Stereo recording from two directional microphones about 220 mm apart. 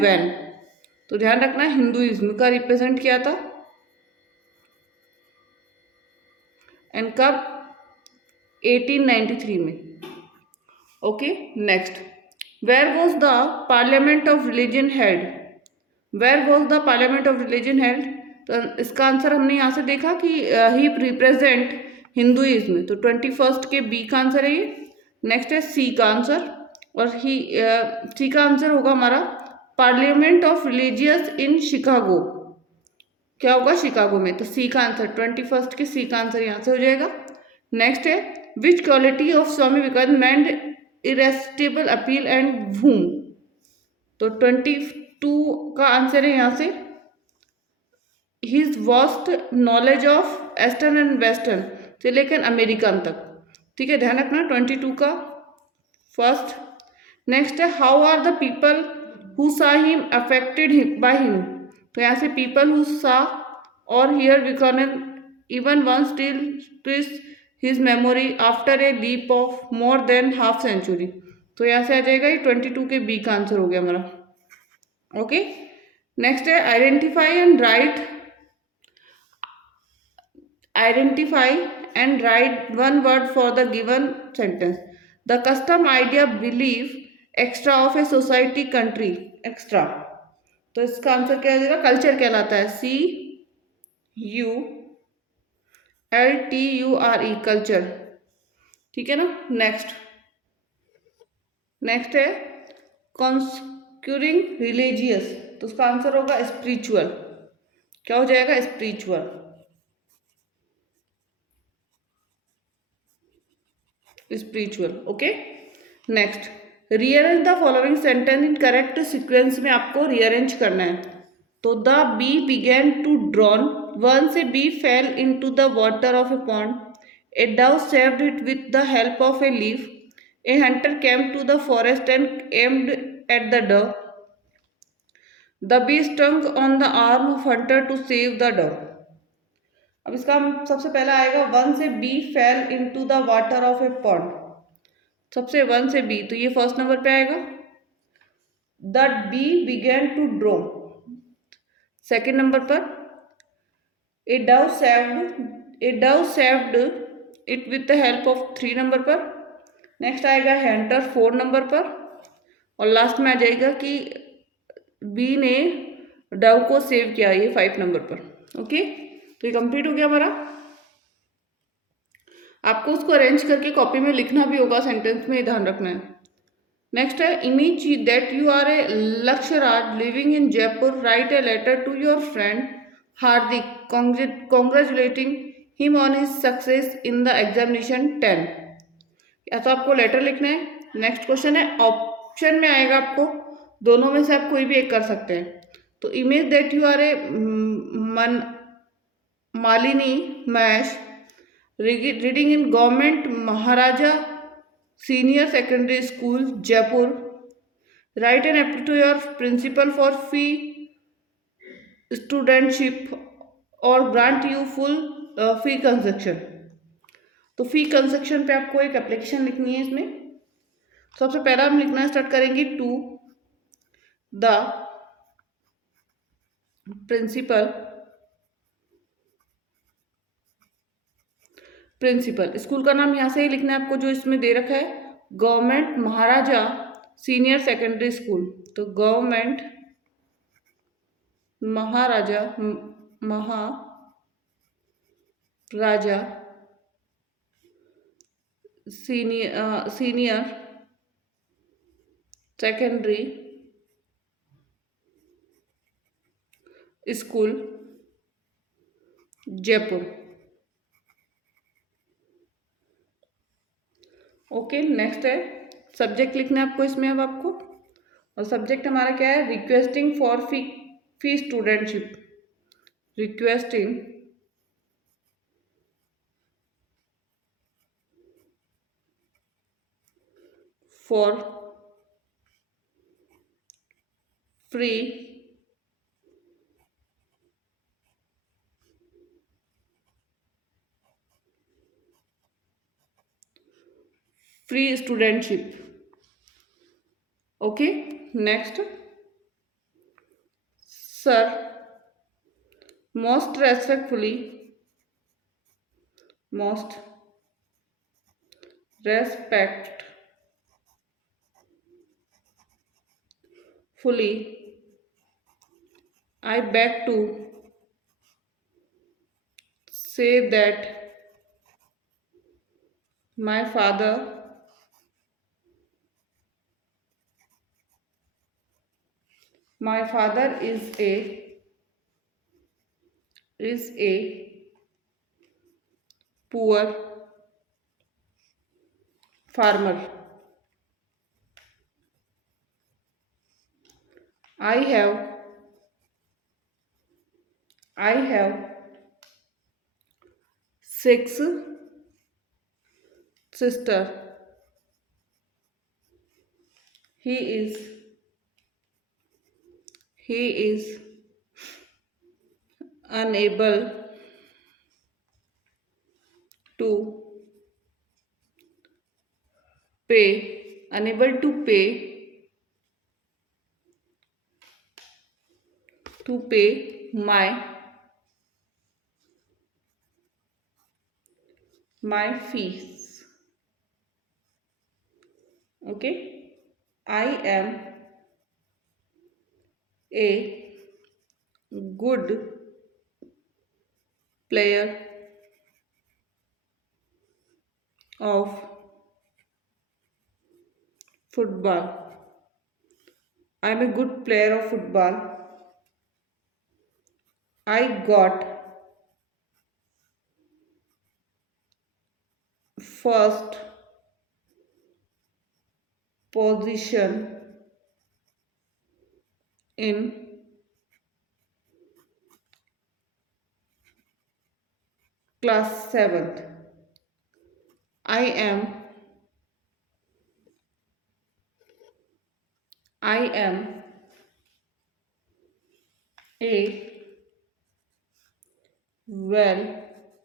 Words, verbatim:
Van. तो ध्यान रखना हिंदुइज्म का रिप्रेजेंट किया था। एंड कब? एटीन नाइंटी थ्री में। Okay next, where was the parliament of religion held? Where was the parliament of religion held? तो इसका आंसर हमने यहाँ से देखा कि ही रिप्रेजेंट हिंदुइज्म, तो ट्वेंटी फर्स्ट के बी का आंसर है ये। नेक्स्ट है सी का आंसर, और ही सी का आंसर होगा हमारा parliament of religious in Chicago. क्या होगा? शिकागो में। तो सी का आंसर ट्वेंटी फर्स्ट के सी का आंसर यहाँ से हो जाएगा। नेक्स्ट है विच quality of Swami Vivekananda mend irresistible appeal and वूम? तो ट्वेंटी टू का आंसर है यहाँ से his vast knowledge of eastern and western से लेकर अमेरिकन तक। ठीक है, ध्यान रखना ट्वेंटी टू का फर्स्ट। नेक्स्ट है how are the people who सा हिम अफेक्टेड बाय हिम? तो यहाँ से पीपल हु सा और here Vivekananda even one still trace his memory after a leap of more than half century. तो यहाँ से आ जाएगा ये ट्वेंटी टू के बी का आंसर हो गया हमारा। ओके नेक्स्ट है identify and right identify and right one word for the given sentence. The custom idea believe extra off a society country extra. तो इसका आंसर क्या हो जाएगा? कल्चर कहलाता है, सी U L T U R E culture. ठीक है ना। नेक्स्ट नेक्स्ट है कॉन्स्क्यूरिंग रिलीजियस, तो उसका आंसर होगा स्पिरिचुअल। क्या हो जाएगा? Spiritual. Spiritual. Okay next rearrange the following sentence in correct sequence में आपको रीअरेंज करना है। तो the B begin to drawn once a bee fell into the water of a pond, a dove saved it with the help of a leaf, a hunter came to the forest and aimed at the dove, the bee stung on the arm of hunter to save the dove। अब इसका सबसे पहला आएगा once a bee fell into the water of a pond। सबसे once a bee, तो ये first number पे आएगा। the bee began to drone second number पर। A dove saved a dove saved it with the help of three number पर। Next आएगा Hunter four number पर, और लास्ट में आ जाएगा कि बी ने डव को सेव किया, ये फाइव नंबर पर। ओके तो ये कंप्लीट हो गया हमारा। आपको उसको अरेंज करके कॉपी में लिखना भी होगा, सेंटेंस में ध्यान रखना है। नेक्स्ट है image that you R A Lakshyaraj living in Jaipur, right a letter to your friend Hardik, congratulating him on his success in the examination ten. या तो आपको लेटर लिखना है। नेक्स्ट क्वेश्चन है ऑप्शन में आएगा आपको, दोनों में से आप कोई भी एक कर सकते हैं। तो image that you R A मन Malini mash reading in government Maharaja senior secondary school Jaipur, right N apply to your principal for fee studentship और grant you full fee concession. तो फी कंसेक्शन पे आपको एक एप्लीकेशन लिखनी है। इसमें सबसे पहला हम लिखना स्टार्ट करेंगे to the principal principal school का नाम यहाँ से ही लिखना है आपको, जो इसमें दे रखा है गवर्नमेंट महाराजा सीनियर सेकेंडरी स्कूल। तो गवर्नमेंट महाराजा महाराजा senior senior secondary school Jaipur. Okay, next है सब्जेक्ट लिखना है आपको इसमें अब आपको, और सब्जेक्ट हमारा क्या है, requesting for fee fee studentship. Requesting for free free studentship. Okay, next sir most respectfully most respectfully I beg to say that my father My father is a is a poor farmer. I have I have six sister. He is He is unable to pay unable to pay to pay my my fees. Okay, I am a good player of football. I am a good player of football. I got first position in class seventh. I am I am a well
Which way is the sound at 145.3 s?
45° right (ahead or behind).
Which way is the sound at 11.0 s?
35° right (ahead or behind).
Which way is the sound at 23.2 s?
45° right (ahead or behind).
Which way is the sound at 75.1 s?
40° right (ahead or behind).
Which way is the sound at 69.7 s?
45° right (ahead or behind).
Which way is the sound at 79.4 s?
35° right (ahead or behind).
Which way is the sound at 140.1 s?
50° right (ahead or behind).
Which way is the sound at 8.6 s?
40° right (ahead or behind).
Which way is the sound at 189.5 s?
40° right (ahead or behind).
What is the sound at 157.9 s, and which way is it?
A woman's voice, 45° right (ahead or behind).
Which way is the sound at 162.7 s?
45° right (ahead or behind).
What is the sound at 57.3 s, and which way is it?
A woman's voice, 40° right (ahead or behind).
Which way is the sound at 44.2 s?
45° right (ahead or behind).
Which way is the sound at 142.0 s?
50° right (ahead or behind).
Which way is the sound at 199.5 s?
45° right (ahead or behind).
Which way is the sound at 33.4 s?
45° right (ahead or behind).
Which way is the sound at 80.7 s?
40° right (ahead or behind).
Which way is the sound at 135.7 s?
45° right (ahead or behind).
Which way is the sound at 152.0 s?
45° right (ahead or behind).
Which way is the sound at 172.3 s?
40° right (ahead or behind).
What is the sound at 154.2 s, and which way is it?
A woman's voice, 50° right (ahead or behind).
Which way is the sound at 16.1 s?
45° right (ahead or behind).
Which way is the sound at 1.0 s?
45° right (ahead or behind).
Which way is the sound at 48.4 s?
45° right (ahead or behind).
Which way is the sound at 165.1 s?
45° right (ahead or behind).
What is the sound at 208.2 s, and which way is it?
A woman's voice, 40° right (ahead or behind).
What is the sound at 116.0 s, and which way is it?
A woman's voice, 40° right (ahead or behind).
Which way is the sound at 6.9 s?
40° right (ahead or behind).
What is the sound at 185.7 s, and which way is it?
A woman's voice, 45° right (ahead or behind).